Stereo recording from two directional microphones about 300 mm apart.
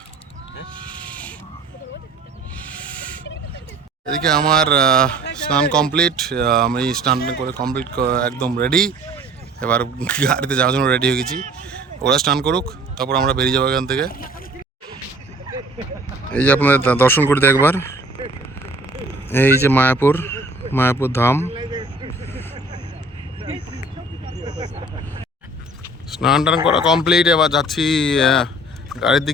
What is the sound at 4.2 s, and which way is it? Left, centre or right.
Speech, centre.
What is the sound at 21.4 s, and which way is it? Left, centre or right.
Vehicle, centre.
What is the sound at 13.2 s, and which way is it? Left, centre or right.
Speech, right.